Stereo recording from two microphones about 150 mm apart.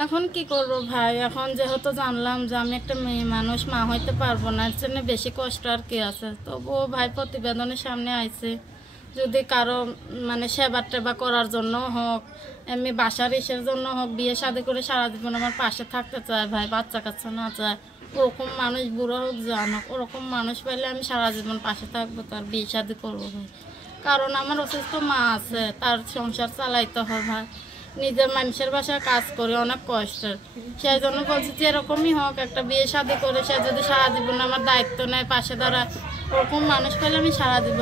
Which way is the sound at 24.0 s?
5° left (ahead or behind).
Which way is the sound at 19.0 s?
Centre (ahead or behind).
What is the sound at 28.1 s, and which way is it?
A woman's voice, centre (ahead or behind).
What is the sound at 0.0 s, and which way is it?
A woman's voice, 10° left (ahead or behind).